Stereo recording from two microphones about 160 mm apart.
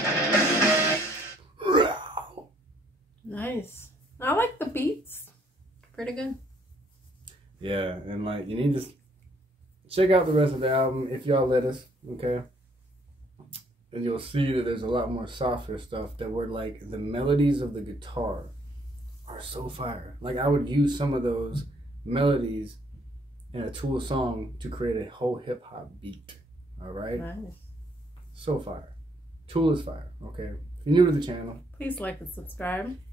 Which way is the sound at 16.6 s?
35° right (ahead or behind).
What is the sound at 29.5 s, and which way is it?
Speech, 30° right (ahead or behind).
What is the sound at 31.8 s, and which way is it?
Speech, 10° left (ahead or behind).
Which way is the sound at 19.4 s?
35° right (ahead or behind).